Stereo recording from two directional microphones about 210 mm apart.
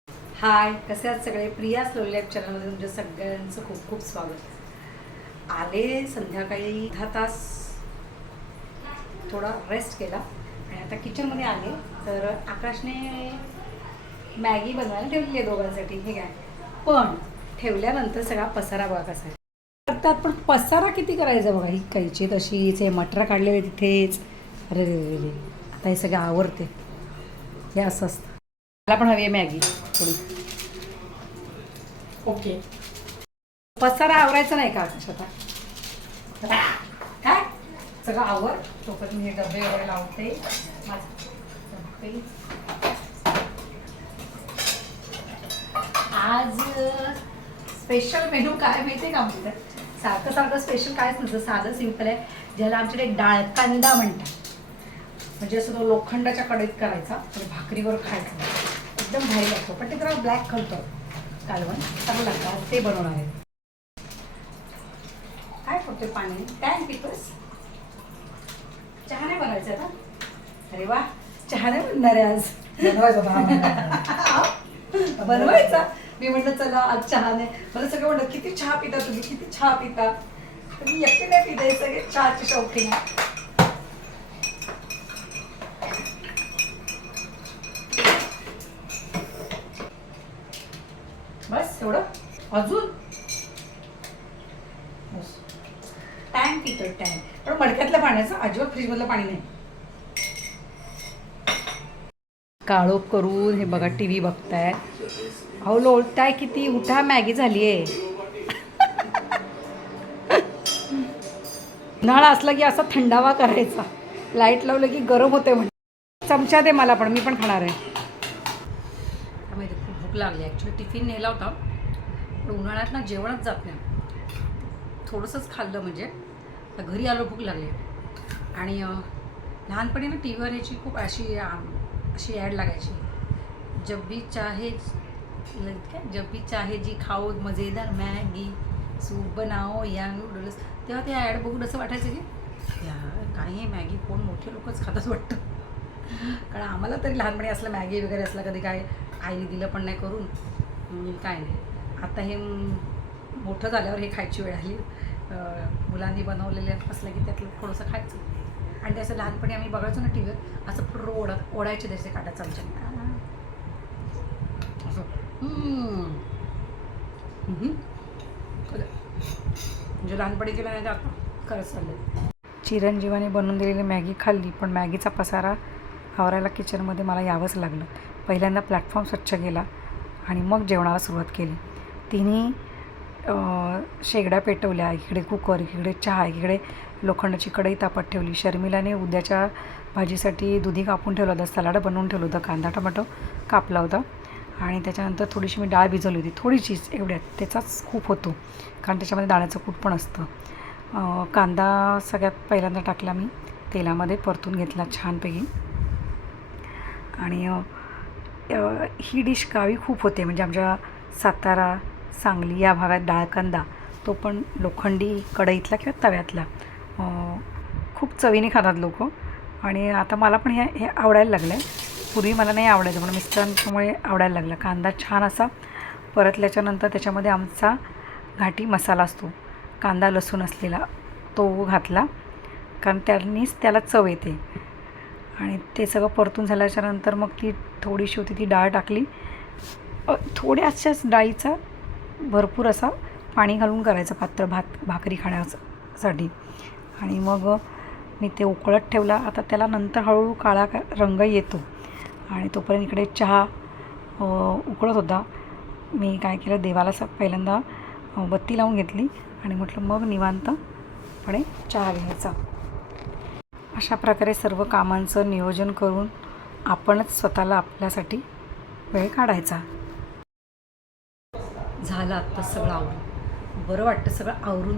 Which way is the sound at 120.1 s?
Centre (ahead or behind).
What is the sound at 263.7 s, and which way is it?
A woman's voice, 10° left (ahead or behind).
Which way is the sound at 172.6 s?
10° left (ahead or behind).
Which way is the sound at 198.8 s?
5° left (ahead or behind).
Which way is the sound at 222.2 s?
35° left (ahead or behind).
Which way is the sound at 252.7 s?
5° left (ahead or behind).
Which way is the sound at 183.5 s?
10° left (ahead or behind).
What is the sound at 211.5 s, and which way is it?
A woman's voice, 35° left (ahead or behind).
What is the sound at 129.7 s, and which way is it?
Speech, 5° right (ahead or behind).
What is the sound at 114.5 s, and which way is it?
A woman's voice, 5° left (ahead or behind).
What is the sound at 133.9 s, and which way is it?
Speech, 5° right (ahead or behind).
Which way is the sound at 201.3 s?
5° left (ahead or behind).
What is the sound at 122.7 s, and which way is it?
Speech, centre (ahead or behind).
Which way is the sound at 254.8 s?
5° left (ahead or behind).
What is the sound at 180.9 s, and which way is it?
A woman's voice, 10° left (ahead or behind).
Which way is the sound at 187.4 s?
5° left (ahead or behind).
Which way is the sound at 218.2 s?
5° left (ahead or behind).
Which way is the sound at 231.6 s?
30° left (ahead or behind).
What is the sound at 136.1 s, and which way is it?
Speech, 5° right (ahead or behind).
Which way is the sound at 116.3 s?
10° right (ahead or behind).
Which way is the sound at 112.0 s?
Centre (ahead or behind).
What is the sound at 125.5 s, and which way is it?
Speech, centre (ahead or behind).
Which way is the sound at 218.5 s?
30° left (ahead or behind).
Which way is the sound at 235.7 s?
5° left (ahead or behind).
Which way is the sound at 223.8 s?
40° left (ahead or behind).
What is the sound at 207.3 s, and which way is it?
A woman's voice, 35° left (ahead or behind).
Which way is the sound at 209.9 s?
10° left (ahead or behind).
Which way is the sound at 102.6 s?
5° left (ahead or behind).